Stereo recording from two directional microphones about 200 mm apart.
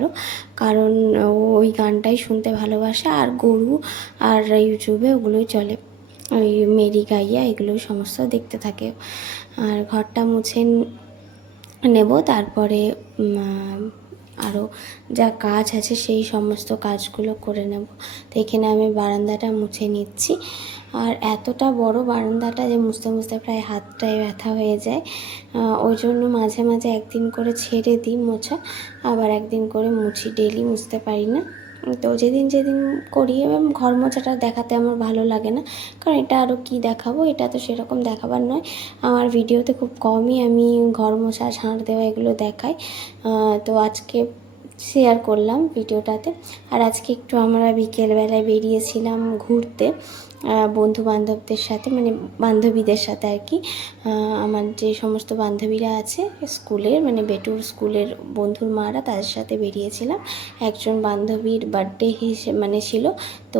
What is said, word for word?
কারণ ওই গানটাই শুনতে ভালোবাসে। আর গরু আর ইউটিউবে ওগুলোই চলে, ওই মেরি গাইয়া এগুলো সমস্ত দেখতে থাকে। আর ঘরটা মুছে নেব, তারপরে আরও যা কাজ আছে সেই সমস্ত কাজগুলো করে নেব। তো এখানে আমি বারান্দাটা মুছে নিচ্ছি। আর এতটা বড় বারান্দাটা যে মুছতে মুছতে প্রায় হাতটায় ব্যথা হয়ে যায়, ওই জন্য মাঝে মাঝে একদিন করে ছেড়ে দিই মোছা, আবার একদিন করে মুছি, ডেলি মুছতে পারি না। তো যেদিন যেদিন করি, এবং ঘর মোছাটা দেখাতে আমার ভালো লাগে না, কারণ এটা আরও কি দেখাবো, এটা তো সেরকম দেখাবার নয়। আমার ভিডিওতে খুব কমই আমি ঘর মোছা, ঝাঁট দেওয়া এগুলো দেখাই। তো আজকে শেয়ার করলাম ভিডিওটাতে। আর আজকে একটু আমরা বিকেলবেলায় বেরিয়েছিলাম ঘুরতে বন্ধু বান্ধবদের সাথে, মানে বান্ধবীদের সাথে আর কি। আমার যে সমস্ত বান্ধবীরা আছে স্কুলের, মানে বেটুর স্কুলের বন্ধুর মারা, তাদের সাথে বেরিয়েছিলাম। একজন বান্ধবীর বার্থডে হিসেবে মানে ছিল, তো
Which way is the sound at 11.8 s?
35° right (ahead or behind).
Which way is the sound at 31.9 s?
30° right (ahead or behind).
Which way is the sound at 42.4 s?
30° right (ahead or behind).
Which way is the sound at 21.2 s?
25° right (ahead or behind).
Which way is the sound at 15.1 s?
45° right (ahead or behind).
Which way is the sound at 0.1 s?
40° right (ahead or behind).